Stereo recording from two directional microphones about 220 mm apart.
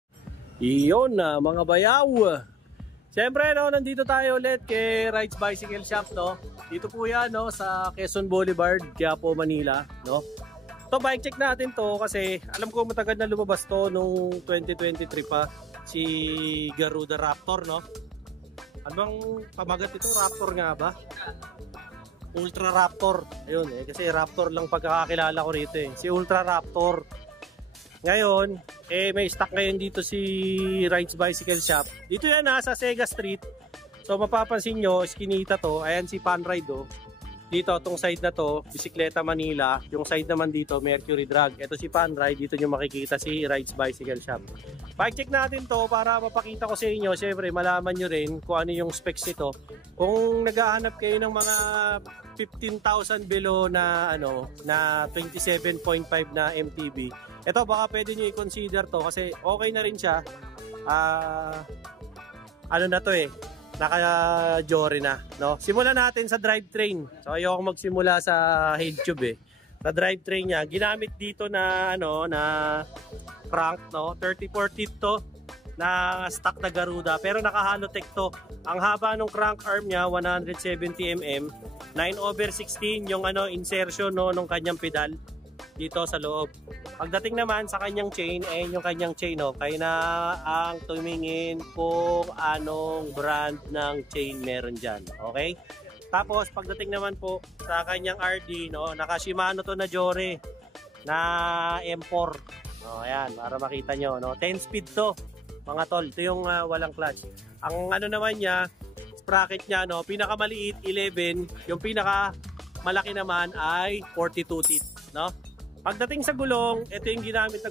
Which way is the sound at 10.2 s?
Centre (ahead or behind).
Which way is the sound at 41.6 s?
5° left (ahead or behind).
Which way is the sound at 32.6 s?
Centre (ahead or behind).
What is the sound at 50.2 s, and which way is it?
Music, 15° right (ahead or behind).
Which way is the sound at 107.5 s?
5° left (ahead or behind).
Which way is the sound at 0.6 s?
10° right (ahead or behind).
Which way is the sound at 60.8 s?
15° right (ahead or behind).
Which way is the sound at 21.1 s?
Centre (ahead or behind).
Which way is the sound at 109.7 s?
Centre (ahead or behind).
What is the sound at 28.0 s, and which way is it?
Speech, 15° right (ahead or behind).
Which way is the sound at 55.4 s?
15° right (ahead or behind).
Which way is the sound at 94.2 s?
Centre (ahead or behind).